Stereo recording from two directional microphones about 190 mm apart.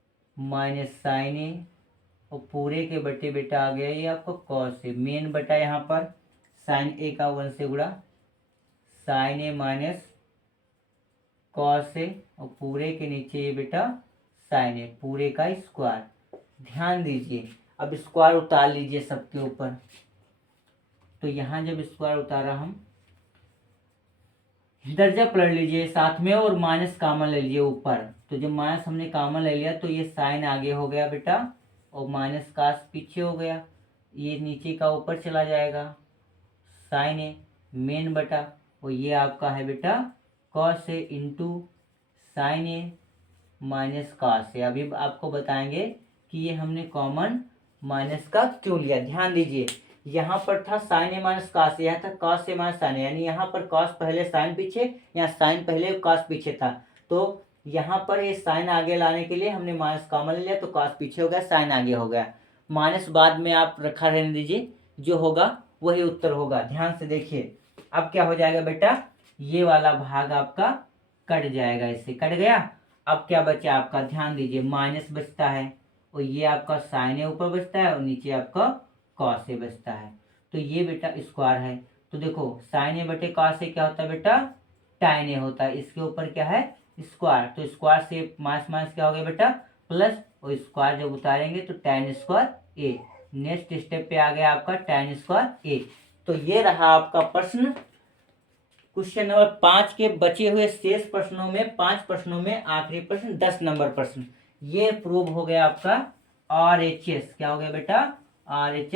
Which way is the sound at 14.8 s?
10° right (ahead or behind).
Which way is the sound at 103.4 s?
30° right (ahead or behind).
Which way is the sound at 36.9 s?
5° right (ahead or behind).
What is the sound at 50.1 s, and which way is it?
Speech, 10° right (ahead or behind).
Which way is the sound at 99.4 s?
30° right (ahead or behind).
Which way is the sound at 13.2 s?
10° right (ahead or behind).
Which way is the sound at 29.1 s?
10° right (ahead or behind).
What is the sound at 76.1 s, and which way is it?
Speech, 5° right (ahead or behind).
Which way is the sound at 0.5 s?
10° right (ahead or behind).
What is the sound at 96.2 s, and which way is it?
Speech, 15° right (ahead or behind).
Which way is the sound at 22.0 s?
10° right (ahead or behind).